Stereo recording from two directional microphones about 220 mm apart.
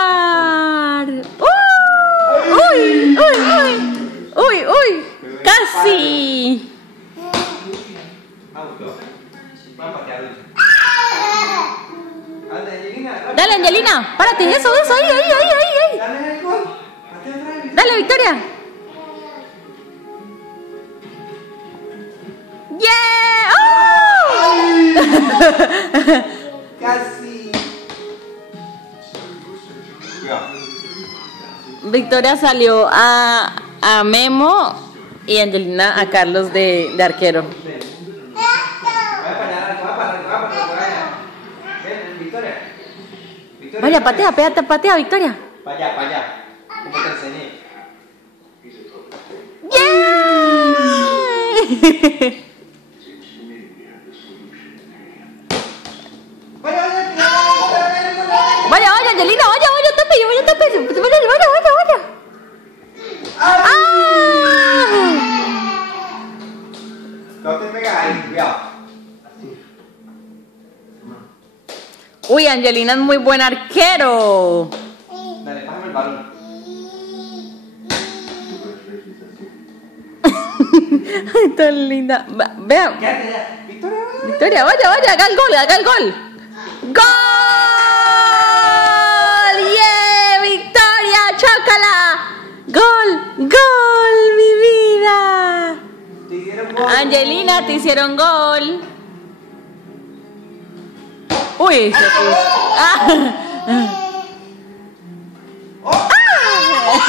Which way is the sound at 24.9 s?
15° left (ahead or behind).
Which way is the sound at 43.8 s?
15° left (ahead or behind).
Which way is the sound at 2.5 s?
15° left (ahead or behind).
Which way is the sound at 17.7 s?
15° left (ahead or behind).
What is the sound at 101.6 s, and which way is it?
Speech, 20° left (ahead or behind).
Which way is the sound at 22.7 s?
10° left (ahead or behind).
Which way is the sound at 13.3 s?
20° left (ahead or behind).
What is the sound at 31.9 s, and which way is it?
A woman's voice, 15° left (ahead or behind).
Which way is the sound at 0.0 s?
15° left (ahead or behind).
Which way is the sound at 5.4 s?
20° left (ahead or behind).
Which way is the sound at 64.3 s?
10° left (ahead or behind).